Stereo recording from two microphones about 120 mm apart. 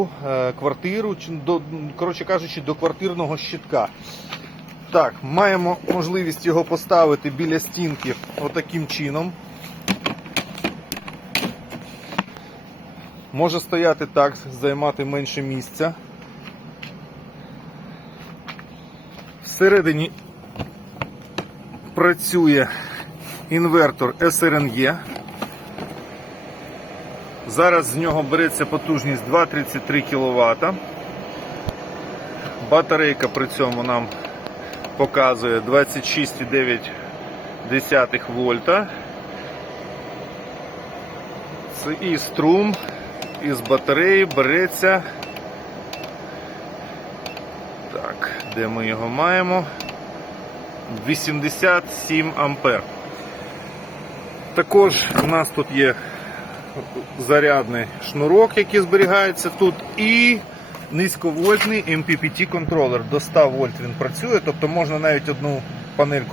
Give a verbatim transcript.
квартиру, до, коротше кажучи, до квартирного щитка. Так, маємо можливість його поставити біля стінки отаким чином. Може стояти так, займати менше місця. Всередині працює інвертор ес ер ен є. Зараз з нього береться потужність два цілих тридцять три кіловата. Батарейка при цьому нам показує двадцять шість цілих дев'ять вольта. І струм із батареї береться. Так, де ми його маємо? вісімдесят сім ампер. Також у нас тут є зарядний шнурок, який зберігається тут, і низьковольтний ем пі пі ті контролер. До ста вольт він працює, тобто можна навіть одну панельку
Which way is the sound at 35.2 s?
15° left (ahead or behind).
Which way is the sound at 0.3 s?
5° right (ahead or behind).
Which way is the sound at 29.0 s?
20° left (ahead or behind).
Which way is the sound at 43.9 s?
5° left (ahead or behind).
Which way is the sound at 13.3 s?
15° left (ahead or behind).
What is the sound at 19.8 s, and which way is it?
Speech, 5° left (ahead or behind).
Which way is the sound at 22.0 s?
10° left (ahead or behind).